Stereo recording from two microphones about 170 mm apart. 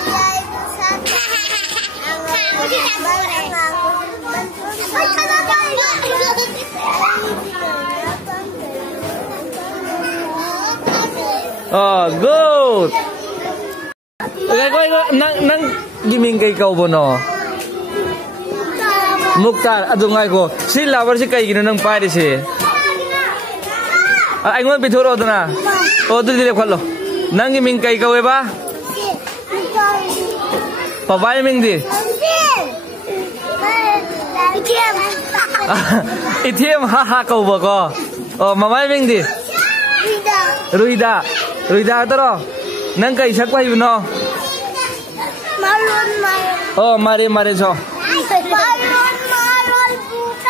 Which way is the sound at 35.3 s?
Centre (ahead or behind).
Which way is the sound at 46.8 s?
30° left (ahead or behind).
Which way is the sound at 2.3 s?
30° right (ahead or behind).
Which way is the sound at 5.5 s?
30° right (ahead or behind).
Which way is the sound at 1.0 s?
30° right (ahead or behind).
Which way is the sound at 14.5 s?
35° left (ahead or behind).